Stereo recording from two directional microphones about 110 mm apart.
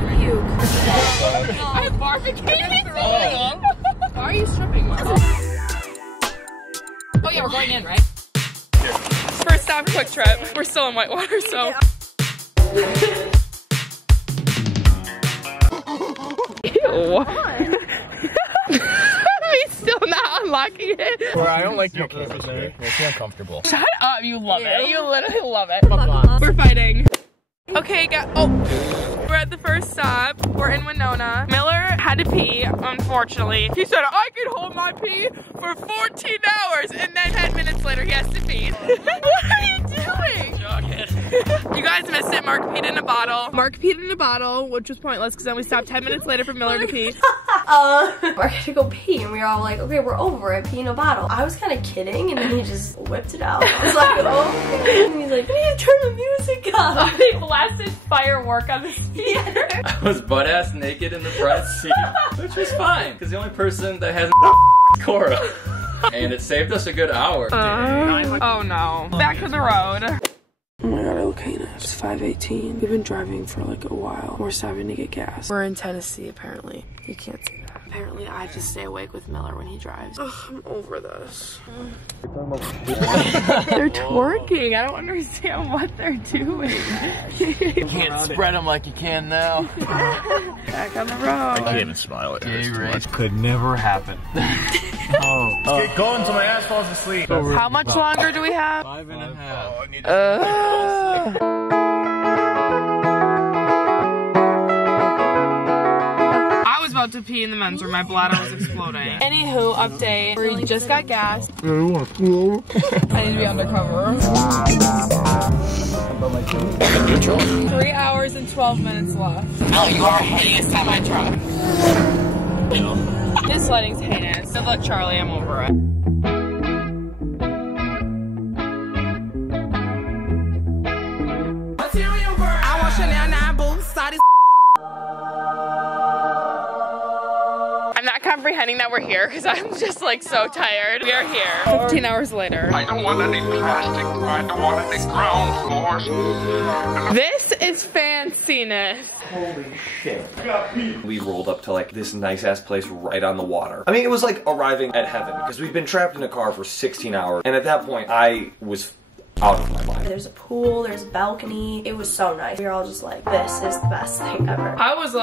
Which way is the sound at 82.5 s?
Centre (ahead or behind).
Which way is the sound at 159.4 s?
Centre (ahead or behind).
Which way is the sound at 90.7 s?
Centre (ahead or behind).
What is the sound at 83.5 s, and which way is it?
Speech, 10° right (ahead or behind).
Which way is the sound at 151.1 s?
Centre (ahead or behind).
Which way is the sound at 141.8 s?
Centre (ahead or behind).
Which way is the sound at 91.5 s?
15° left (ahead or behind).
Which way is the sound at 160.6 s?
5° left (ahead or behind).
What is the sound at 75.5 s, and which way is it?
Speech, 5° left (ahead or behind).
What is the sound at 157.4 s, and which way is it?
Speech, 5° left (ahead or behind).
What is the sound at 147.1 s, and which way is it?
A woman's voice, 15° right (ahead or behind).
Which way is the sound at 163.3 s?
5° right (ahead or behind).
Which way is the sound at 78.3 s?
10° left (ahead or behind).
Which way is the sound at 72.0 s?
10° left (ahead or behind).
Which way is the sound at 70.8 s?
5° left (ahead or behind).